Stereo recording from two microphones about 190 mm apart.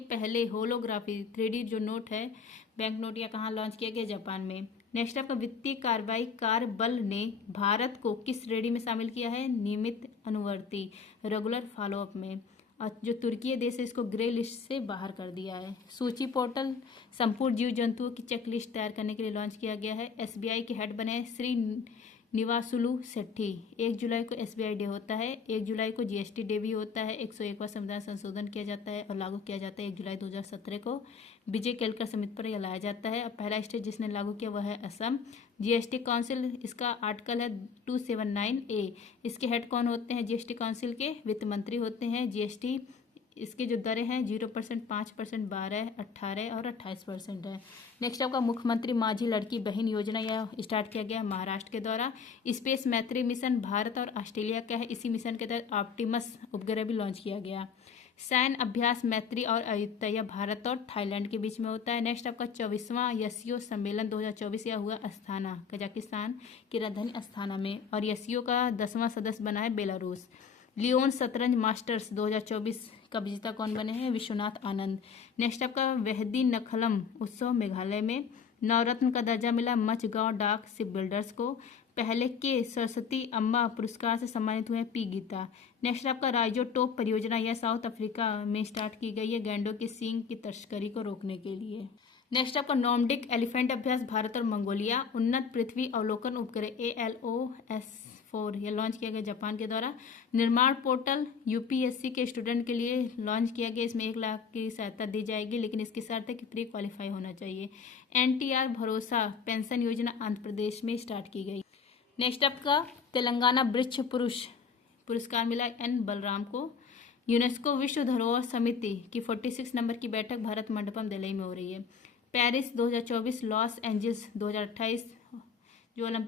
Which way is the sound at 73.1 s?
25° left (ahead or behind).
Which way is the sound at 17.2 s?
35° left (ahead or behind).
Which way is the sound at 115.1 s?
40° left (ahead or behind).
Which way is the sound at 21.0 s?
40° left (ahead or behind).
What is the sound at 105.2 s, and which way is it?
A woman's voice, 40° left (ahead or behind).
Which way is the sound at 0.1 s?
45° left (ahead or behind).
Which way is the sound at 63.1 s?
40° left (ahead or behind).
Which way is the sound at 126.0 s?
35° left (ahead or behind).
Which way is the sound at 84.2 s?
35° left (ahead or behind).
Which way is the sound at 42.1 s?
35° left (ahead or behind).